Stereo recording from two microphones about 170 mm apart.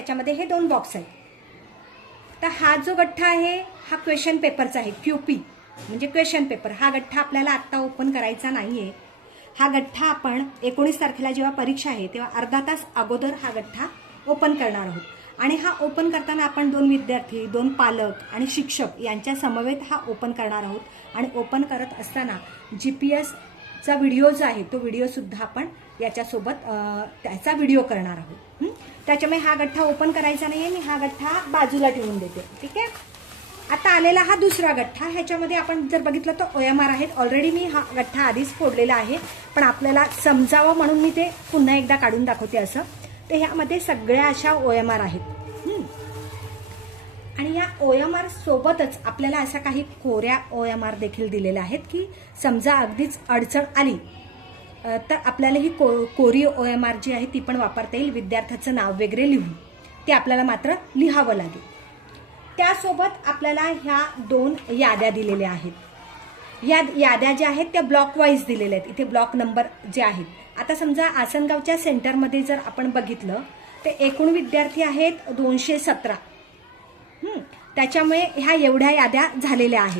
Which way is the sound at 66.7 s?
75° right (ahead or behind).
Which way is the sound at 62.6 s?
90° right.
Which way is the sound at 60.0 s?
70° right (ahead or behind).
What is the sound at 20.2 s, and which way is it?
A woman's voice, 45° right (ahead or behind).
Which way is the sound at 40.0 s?
75° right (ahead or behind).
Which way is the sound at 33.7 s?
60° right (ahead or behind).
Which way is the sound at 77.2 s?
80° right.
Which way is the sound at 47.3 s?
80° right.